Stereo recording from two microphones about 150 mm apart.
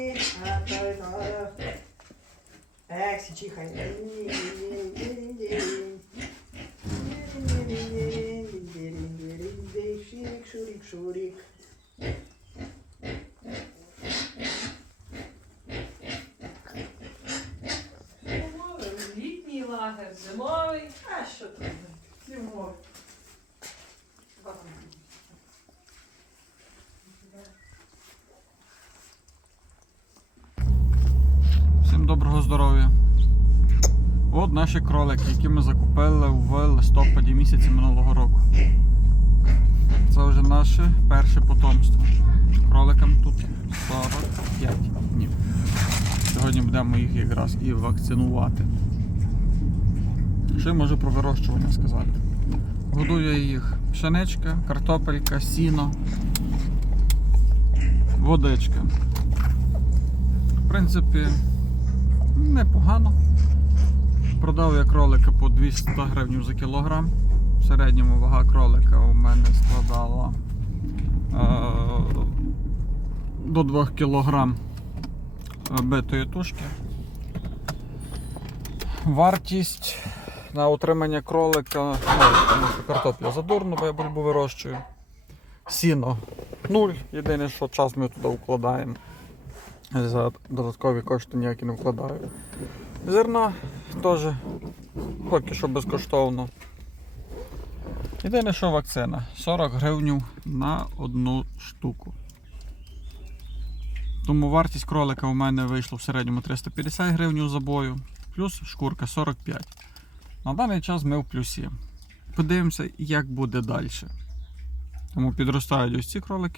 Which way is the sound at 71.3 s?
5° right (ahead or behind).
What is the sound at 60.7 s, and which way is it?
Speech, 5° left (ahead or behind).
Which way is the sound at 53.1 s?
Centre (ahead or behind).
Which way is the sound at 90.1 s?
5° left (ahead or behind).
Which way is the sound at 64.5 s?
Centre (ahead or behind).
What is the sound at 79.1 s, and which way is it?
Speech, centre (ahead or behind).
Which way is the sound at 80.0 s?
15° left (ahead or behind).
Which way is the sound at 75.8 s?
Centre (ahead or behind).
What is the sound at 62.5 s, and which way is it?
Speech, 5° left (ahead or behind).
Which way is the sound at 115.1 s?
5° left (ahead or behind).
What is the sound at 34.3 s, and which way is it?
Speech, centre (ahead or behind).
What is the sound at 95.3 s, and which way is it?
Speech, 15° right (ahead or behind).